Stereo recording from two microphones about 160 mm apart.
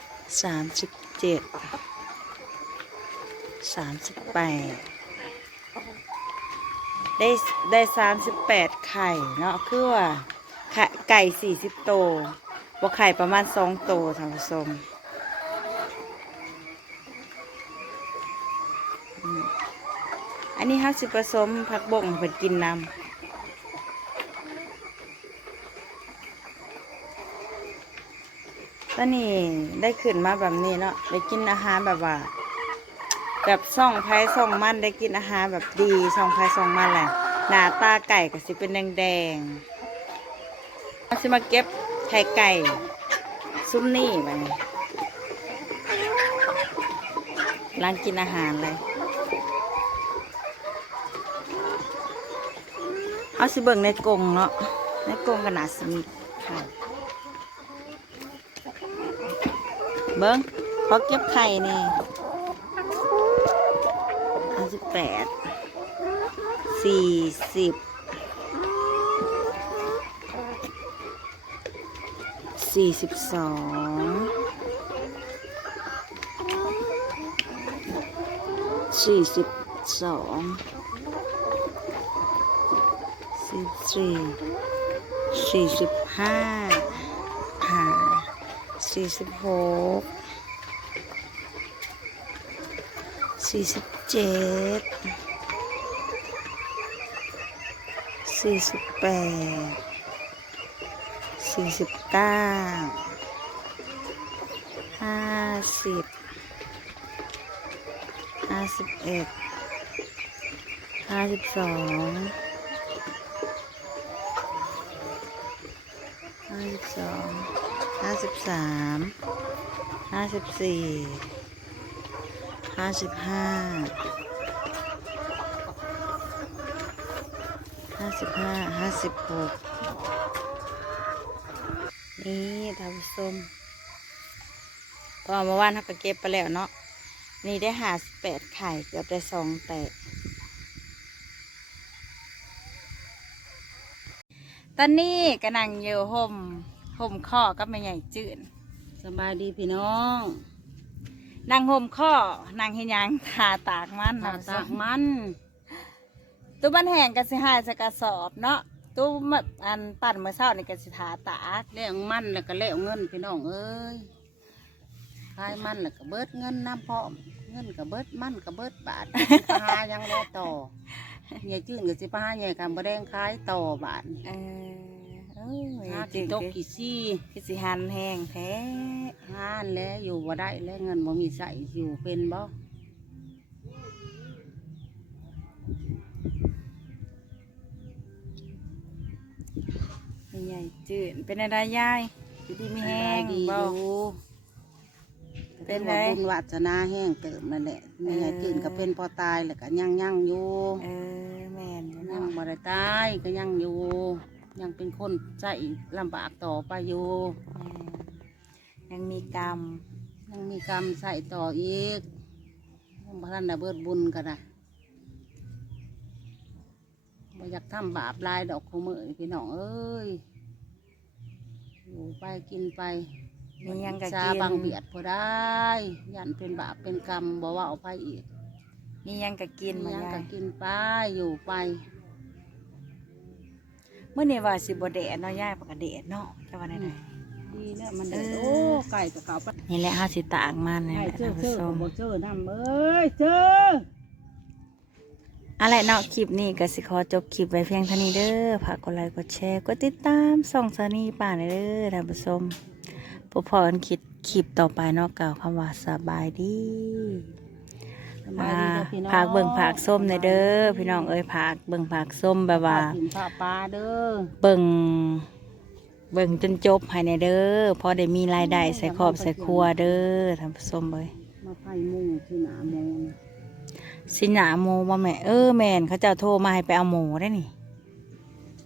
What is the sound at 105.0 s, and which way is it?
Speech, 15° right (ahead or behind).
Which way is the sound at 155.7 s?
20° left (ahead or behind).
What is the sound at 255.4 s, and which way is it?
Speech, 30° right (ahead or behind).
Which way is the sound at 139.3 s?
Centre (ahead or behind).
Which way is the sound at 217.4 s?
15° right (ahead or behind).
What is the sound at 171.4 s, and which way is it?
Speech, 15° right (ahead or behind).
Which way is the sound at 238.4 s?
75° right (ahead or behind).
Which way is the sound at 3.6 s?
Centre (ahead or behind).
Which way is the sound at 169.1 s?
10° left (ahead or behind).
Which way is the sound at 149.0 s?
35° right (ahead or behind).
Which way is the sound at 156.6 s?
20° left (ahead or behind).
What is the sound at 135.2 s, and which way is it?
Speech, 5° right (ahead or behind).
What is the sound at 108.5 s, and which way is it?
Speech, centre (ahead or behind).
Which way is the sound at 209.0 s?
15° left (ahead or behind).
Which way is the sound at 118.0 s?
Centre (ahead or behind).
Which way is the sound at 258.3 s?
15° right (ahead or behind).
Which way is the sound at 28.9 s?
15° right (ahead or behind).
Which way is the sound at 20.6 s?
10° right (ahead or behind).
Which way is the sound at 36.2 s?
15° right (ahead or behind).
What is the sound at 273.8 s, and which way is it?
Speech, 10° right (ahead or behind).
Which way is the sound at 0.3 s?
Centre (ahead or behind).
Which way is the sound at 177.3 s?
10° left (ahead or behind).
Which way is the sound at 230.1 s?
20° right (ahead or behind).